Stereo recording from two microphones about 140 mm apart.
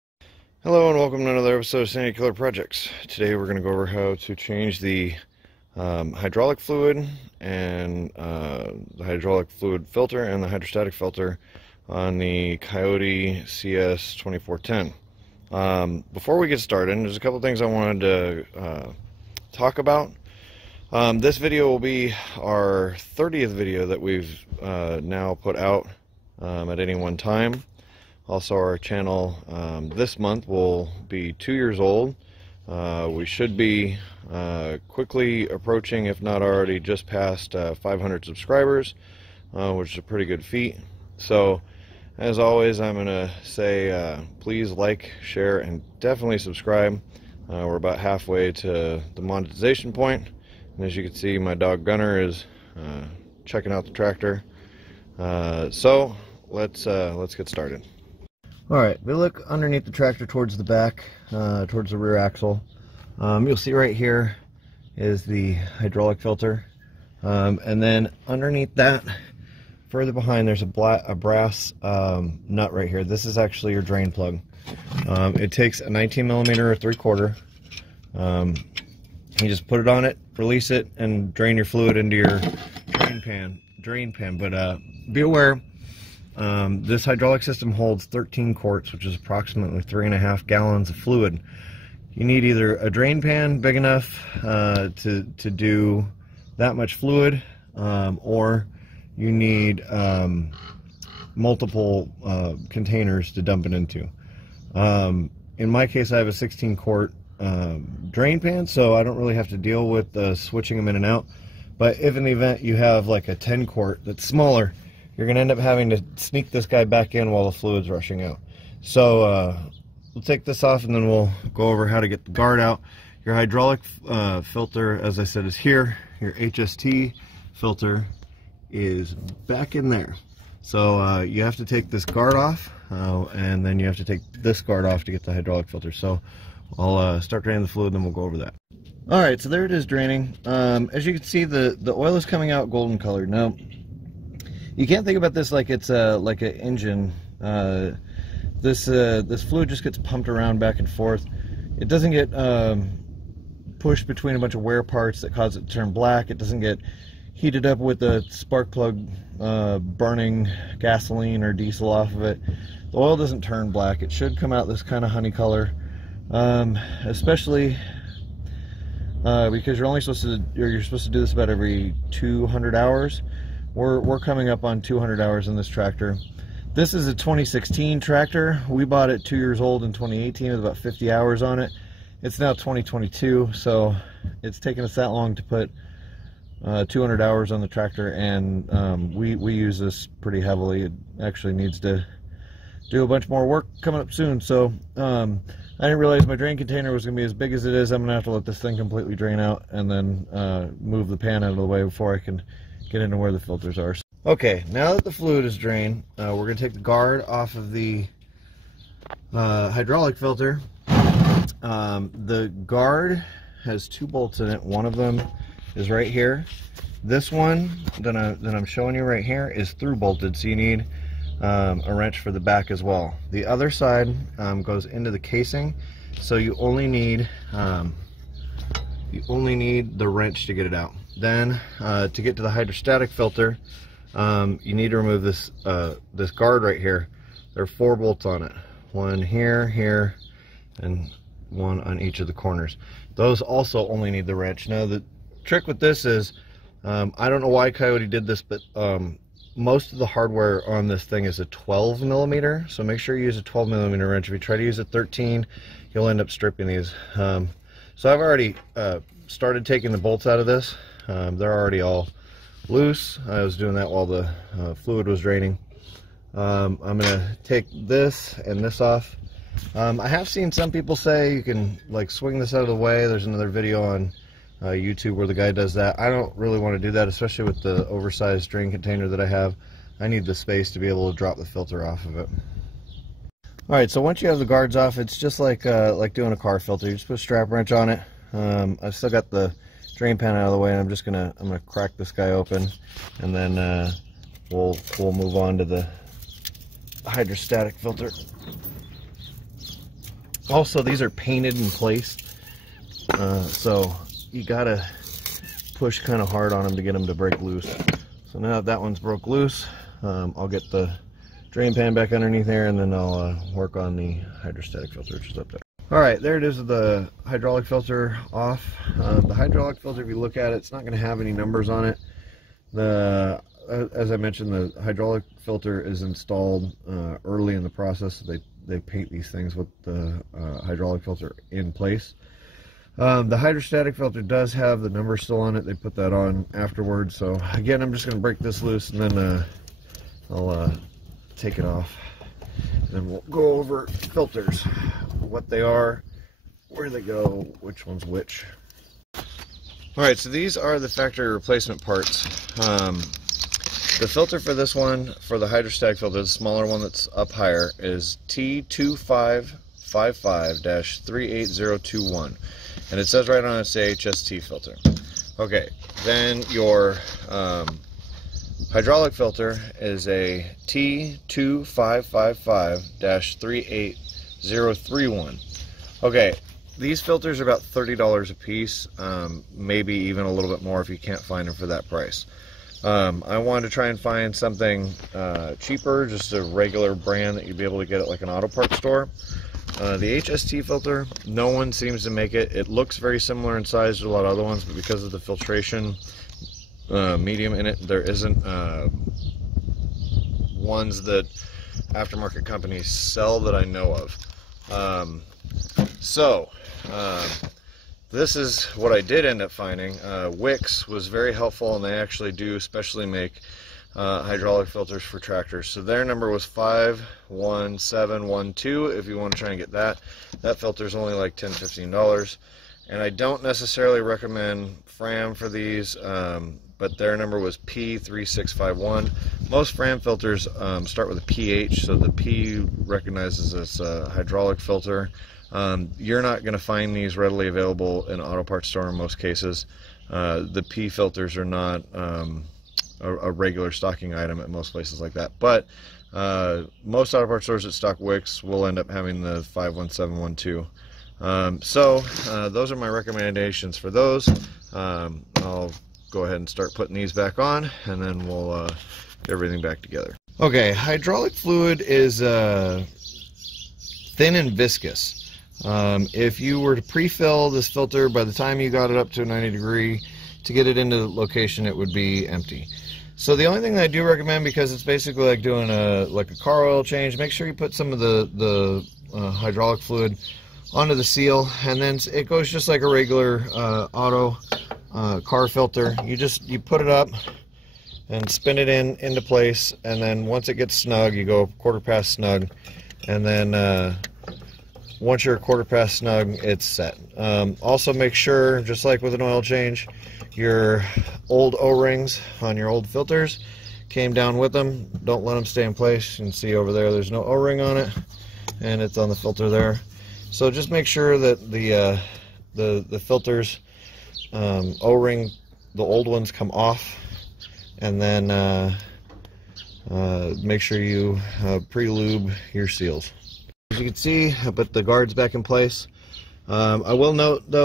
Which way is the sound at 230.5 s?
30° left (ahead or behind).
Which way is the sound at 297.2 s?
10° right (ahead or behind).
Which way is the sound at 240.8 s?
Centre (ahead or behind).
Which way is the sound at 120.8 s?
10° left (ahead or behind).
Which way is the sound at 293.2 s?
5° right (ahead or behind).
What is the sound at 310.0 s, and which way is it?
Speech, 20° right (ahead or behind).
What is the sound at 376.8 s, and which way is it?
Speech, centre (ahead or behind).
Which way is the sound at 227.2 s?
35° left (ahead or behind).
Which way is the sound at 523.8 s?
30° left (ahead or behind).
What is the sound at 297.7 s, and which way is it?
Speech, centre (ahead or behind).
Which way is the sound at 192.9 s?
10° right (ahead or behind).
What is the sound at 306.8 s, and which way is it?
Rub, 15° right (ahead or behind).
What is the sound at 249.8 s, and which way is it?
Speech, 10° left (ahead or behind).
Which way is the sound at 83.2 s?
10° left (ahead or behind).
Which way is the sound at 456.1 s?
Centre (ahead or behind).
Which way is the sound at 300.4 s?
5° right (ahead or behind).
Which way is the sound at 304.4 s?
5° right (ahead or behind).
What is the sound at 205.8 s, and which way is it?
Speech, 20° left (ahead or behind).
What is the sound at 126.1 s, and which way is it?
Speech, 25° left (ahead or behind).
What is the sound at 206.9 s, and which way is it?
Speech, 40° left (ahead or behind).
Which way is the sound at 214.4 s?
5° left (ahead or behind).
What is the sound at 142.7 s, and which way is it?
Speech, centre (ahead or behind).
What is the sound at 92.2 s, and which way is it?
Speech, 20° left (ahead or behind).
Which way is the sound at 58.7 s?
25° left (ahead or behind).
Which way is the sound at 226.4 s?
20° left (ahead or behind).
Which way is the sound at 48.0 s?
Centre (ahead or behind).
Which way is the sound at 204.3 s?
5° left (ahead or behind).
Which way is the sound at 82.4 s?
35° right (ahead or behind).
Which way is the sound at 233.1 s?
10° right (ahead or behind).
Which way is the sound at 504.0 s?
10° left (ahead or behind).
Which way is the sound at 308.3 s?
10° right (ahead or behind).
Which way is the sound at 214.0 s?
15° left (ahead or behind).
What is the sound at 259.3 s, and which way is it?
Speech, 5° left (ahead or behind).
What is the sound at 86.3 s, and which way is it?
Speech, 15° left (ahead or behind).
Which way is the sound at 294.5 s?
10° right (ahead or behind).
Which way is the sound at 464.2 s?
Centre (ahead or behind).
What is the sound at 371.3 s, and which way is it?
Speech, 5° right (ahead or behind).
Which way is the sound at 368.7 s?
5° left (ahead or behind).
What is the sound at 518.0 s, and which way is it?
Speech, 20° left (ahead or behind).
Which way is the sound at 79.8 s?
5° left (ahead or behind).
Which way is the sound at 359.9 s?
5° left (ahead or behind).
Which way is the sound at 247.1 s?
10° left (ahead or behind).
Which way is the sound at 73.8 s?
10° left (ahead or behind).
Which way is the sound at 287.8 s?
10° left (ahead or behind).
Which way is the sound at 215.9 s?
Centre (ahead or behind).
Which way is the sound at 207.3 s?
25° left (ahead or behind).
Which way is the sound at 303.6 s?
20° right (ahead or behind).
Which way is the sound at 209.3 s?
35° left (ahead or behind).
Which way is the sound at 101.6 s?
20° left (ahead or behind).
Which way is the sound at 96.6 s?
15° left (ahead or behind).